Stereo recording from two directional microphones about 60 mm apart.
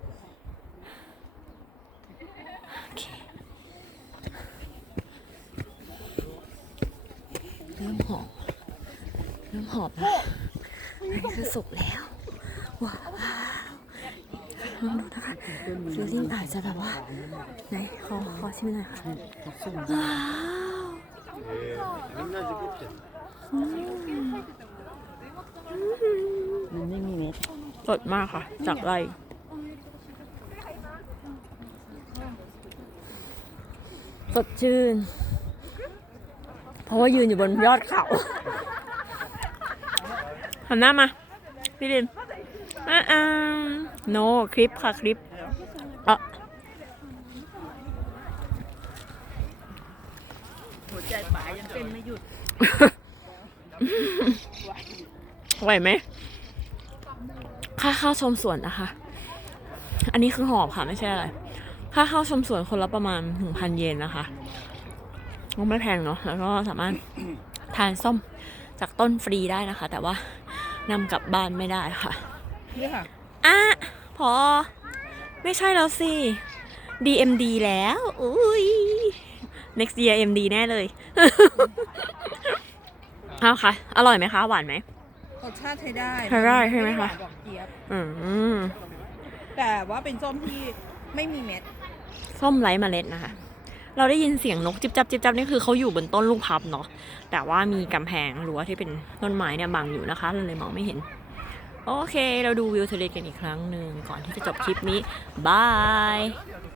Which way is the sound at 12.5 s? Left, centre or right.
Left.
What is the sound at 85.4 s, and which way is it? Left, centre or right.
Speech, left.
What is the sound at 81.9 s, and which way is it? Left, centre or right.
Speech, left.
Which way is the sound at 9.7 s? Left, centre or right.
Left.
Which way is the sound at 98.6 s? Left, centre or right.
Centre.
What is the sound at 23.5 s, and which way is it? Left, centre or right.
Speech, left.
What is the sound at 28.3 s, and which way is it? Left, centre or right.
A man's voice, centre.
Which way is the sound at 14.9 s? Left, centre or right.
Left.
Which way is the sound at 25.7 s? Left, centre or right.
Left.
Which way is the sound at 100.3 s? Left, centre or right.
Centre.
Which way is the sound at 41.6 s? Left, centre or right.
Centre.